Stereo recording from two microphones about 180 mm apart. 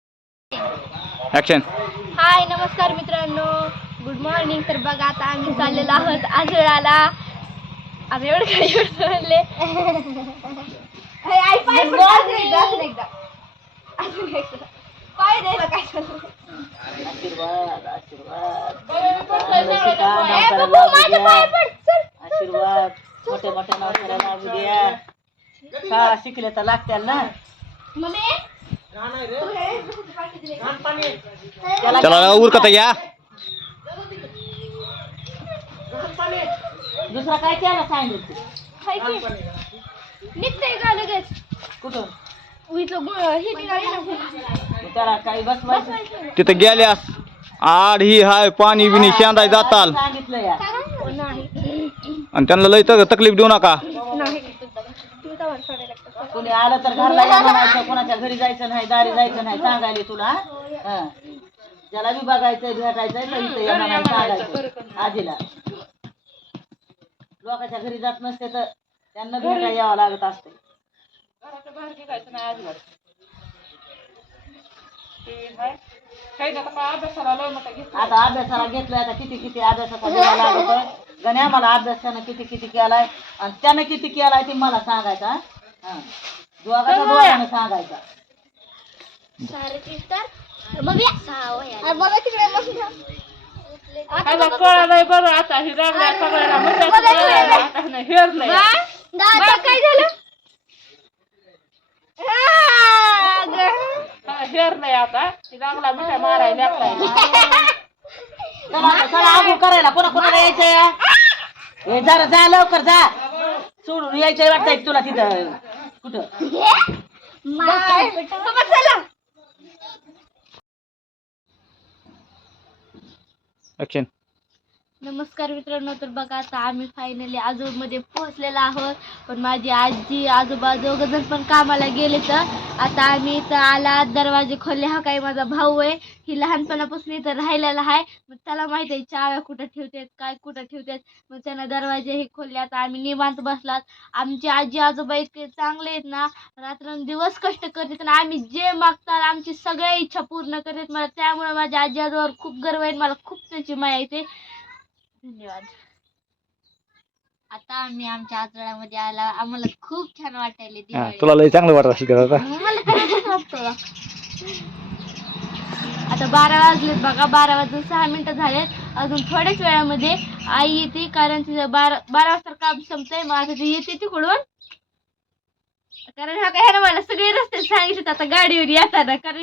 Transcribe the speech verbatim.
Action. हाय नमस्कार मित्रांनो, good morning. तर बघा आता आम्ही चाललेलो आहोत आजोळाला. आता एवढं काय एवढं चालले पाय द्यायला काय आशीर्वाद आशीर्वाद आशीर्वाद मोठ्या मोठ्या नावाला उद्या का शिकले तर लागतील ना. चला उरकत घ्या. दुसरा काय केला सांगितलं निघतंय का लगेच कुठं त्याला काही बसवायचं तिथं गेल्यास आड ही हाय पाणी बिनी शेंदाय जाताल सांगितलं या आणि त्यांना लय तर तकलीफ देऊ नका. कोणी आलं तर घरला या म्हणायचं, कोणाच्या घरी जायचं नाही, दारी जायचं नाही सांगायला तुला. ज्याला बी बघायचंय भेटायचंय तर इथं या म्हणायला सांगायचं आजीला. लोकांच्या घरी जात नसते तर त्यांना भेटायला यावं लागत असते. आता अभ्यासाला घेतलोय, आता किती किती अभ्यासाचा द्यावा लागत गण्या. मला अभ्यासानं किती किती केलाय आणि त्यानं किती केलाय ते मला सांगायचा. दोघांचा दोघांना सांगायचा. कळालंय बरं आता ही रांगल्या सगळ्याला हेरलंय. काय झालं हेरलंय आता रांगला मिठा मारायला लागलाय करायला. पुन्हा कोणाला यायचंय जरा जा लवकर जा सोडून यायचंय वाटतंय तुला तिथं कुठं. ऍक्शन. नमस्कार मित्रांनो, तर बघा आता आम्ही फायनली आजोळमध्ये पोहोचलेलो आहोत. पण माझी आजी आजोबा दोघंजण पण कामाला गेले. तर आता आम्ही इथं आला दरवाजे खोलले. हा काही माझा भाऊ आहे, ही लहानपणापासून इथं राहिलेला आहे. मग त्याला माहिती आहे चाव्या कुठं ठेवतात काय कुठं ठेवतात. मग त्यानं दरवाजे हे खोलले. आता आम्ही निवांत बसलात. आमची आजी आजोबा इतके चांगले आहेत ना, रात्रंदिवस कष्ट करतात आणि आम्ही जे मागतात आमची सगळ्या इच्छा पूर्ण करतात. मला त्यामुळे माझ्या आजी आजोबावर खूप गर्व आहे. मला खूप त्याची माया येते. धन्यवाद. आता आम्ही आमच्या आजोळ्यामध्ये आला, आम्हाला खूप छान वाटायला. तुला लय चांगलं वाटत असेल का? आता बारा वाजलेत बघा, बारा वाजून सहा मिनिटं झालेत. अजून थोड्याच वेळामध्ये आई येते, कारण तिचं बारा बारा वाजता काम संपतंय. माझं ती येते तिकडून, कारण हा काय मला सगळे रस्ते सांगितले आता गाडीवर येताना. कारण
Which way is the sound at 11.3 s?
5° right (ahead or behind).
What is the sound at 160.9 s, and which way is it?
Speech, 15° right (ahead or behind).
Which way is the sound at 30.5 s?
25° right (ahead or behind).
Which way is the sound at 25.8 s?
25° left (ahead or behind).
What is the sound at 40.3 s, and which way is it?
A child's voice, 10° right (ahead or behind).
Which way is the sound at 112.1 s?
20° left (ahead or behind).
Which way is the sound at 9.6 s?
15° right (ahead or behind).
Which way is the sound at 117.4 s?
10° right (ahead or behind).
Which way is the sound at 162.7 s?
10° left (ahead or behind).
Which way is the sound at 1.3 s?
5° right (ahead or behind).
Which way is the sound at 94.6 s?
10° left (ahead or behind).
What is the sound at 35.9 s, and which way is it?
A woman's voice, 25° right (ahead or behind).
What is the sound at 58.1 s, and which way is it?
Speech, 10° left (ahead or behind).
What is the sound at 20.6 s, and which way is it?
Speech, 10° right (ahead or behind).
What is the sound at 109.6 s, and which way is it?
A woman's voice, 15° left (ahead or behind).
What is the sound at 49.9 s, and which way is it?
Speech, 10° left (ahead or behind).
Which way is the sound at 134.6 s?
5° left (ahead or behind).